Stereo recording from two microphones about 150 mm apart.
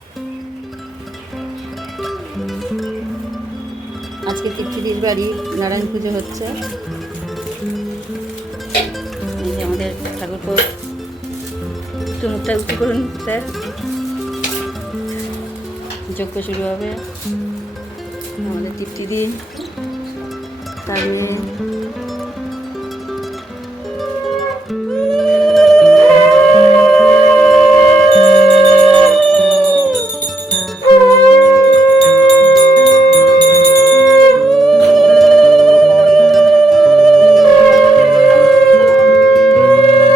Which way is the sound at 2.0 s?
Centre (ahead or behind).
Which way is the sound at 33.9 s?
Centre (ahead or behind).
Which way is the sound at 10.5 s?
Centre (ahead or behind).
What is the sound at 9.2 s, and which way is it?
Music, centre (ahead or behind).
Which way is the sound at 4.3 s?
25° right (ahead or behind).